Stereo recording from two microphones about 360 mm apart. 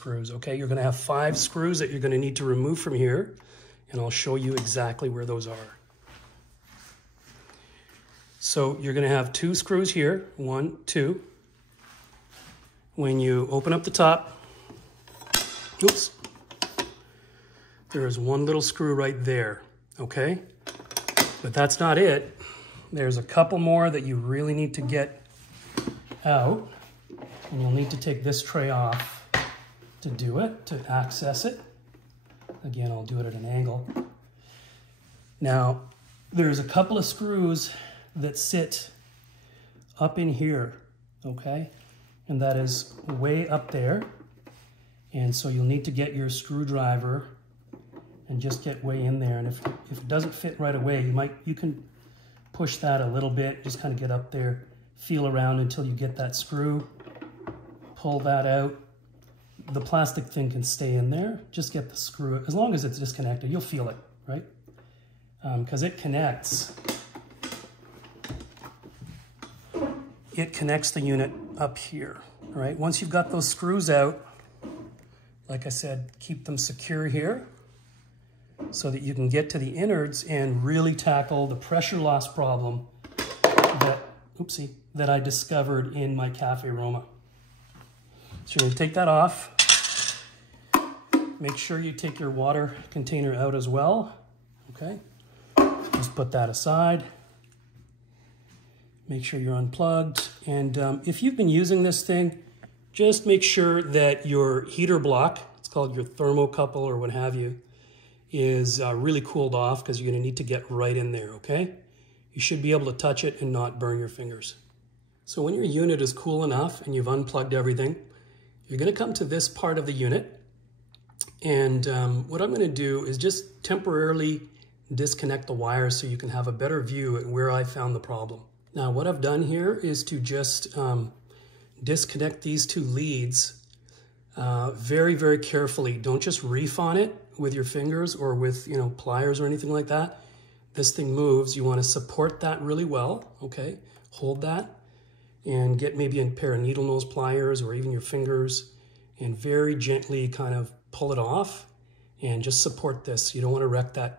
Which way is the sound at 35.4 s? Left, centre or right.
Centre.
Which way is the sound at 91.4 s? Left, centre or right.
Centre.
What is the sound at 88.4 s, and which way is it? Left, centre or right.
Speech, centre.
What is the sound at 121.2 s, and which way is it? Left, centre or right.
Speech, centre.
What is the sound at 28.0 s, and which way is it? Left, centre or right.
Speech, centre.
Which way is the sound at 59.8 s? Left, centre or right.
Centre.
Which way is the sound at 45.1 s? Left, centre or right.
Centre.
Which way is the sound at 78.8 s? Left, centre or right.
Centre.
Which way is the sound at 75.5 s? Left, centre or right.
Centre.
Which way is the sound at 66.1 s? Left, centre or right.
Centre.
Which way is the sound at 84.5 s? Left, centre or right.
Centre.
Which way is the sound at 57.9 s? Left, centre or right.
Centre.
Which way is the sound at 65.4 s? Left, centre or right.
Centre.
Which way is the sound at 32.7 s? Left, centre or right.
Centre.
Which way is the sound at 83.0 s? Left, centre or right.
Centre.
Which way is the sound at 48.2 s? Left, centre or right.
Centre.